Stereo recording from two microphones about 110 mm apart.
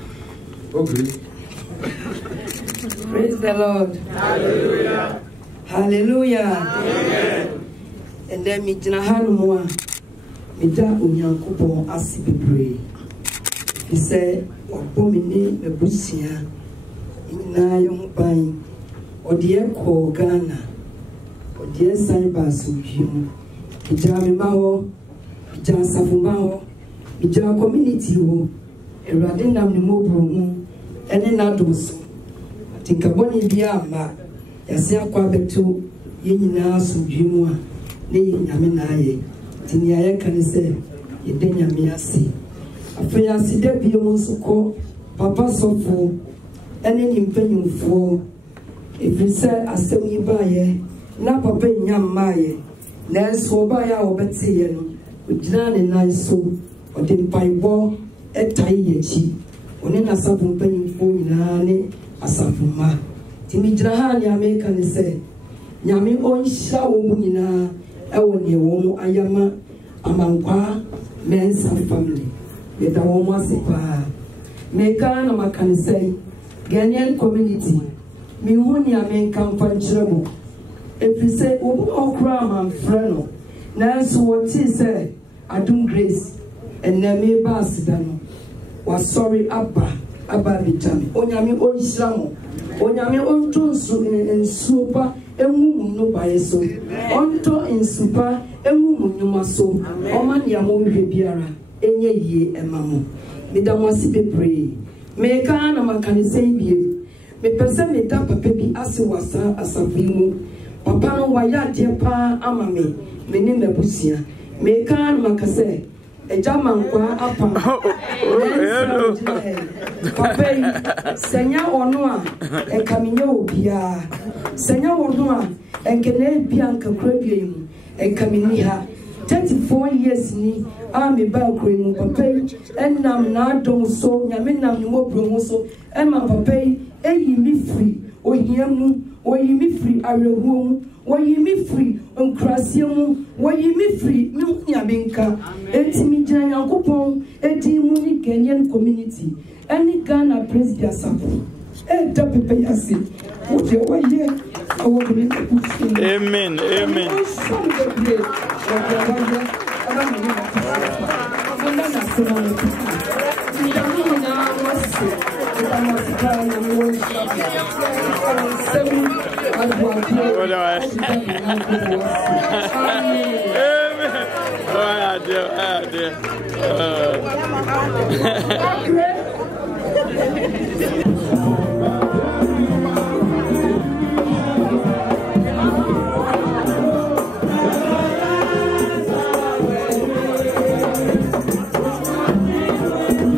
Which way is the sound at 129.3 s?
5° right (ahead or behind).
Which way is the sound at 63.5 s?
5° right (ahead or behind).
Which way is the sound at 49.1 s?
5° right (ahead or behind).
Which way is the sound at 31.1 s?
Centre (ahead or behind).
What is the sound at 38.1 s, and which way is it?
Speech, centre (ahead or behind).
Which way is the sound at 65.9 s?
5° right (ahead or behind).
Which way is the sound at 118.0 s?
5° left (ahead or behind).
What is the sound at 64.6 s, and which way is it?
Speech, 10° right (ahead or behind).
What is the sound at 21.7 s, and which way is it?
Speech, centre (ahead or behind).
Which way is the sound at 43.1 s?
Centre (ahead or behind).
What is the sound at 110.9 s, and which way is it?
A woman's voice, 10° right (ahead or behind).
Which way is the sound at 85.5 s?
5° right (ahead or behind).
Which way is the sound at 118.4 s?
5° right (ahead or behind).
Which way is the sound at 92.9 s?
5° right (ahead or behind).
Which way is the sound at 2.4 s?
35° left (ahead or behind).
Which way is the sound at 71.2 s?
10° right (ahead or behind).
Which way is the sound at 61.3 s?
10° right (ahead or behind).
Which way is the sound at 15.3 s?
Centre (ahead or behind).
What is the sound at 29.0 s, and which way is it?
A man's voice, 10° right (ahead or behind).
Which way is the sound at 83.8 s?
10° right (ahead or behind).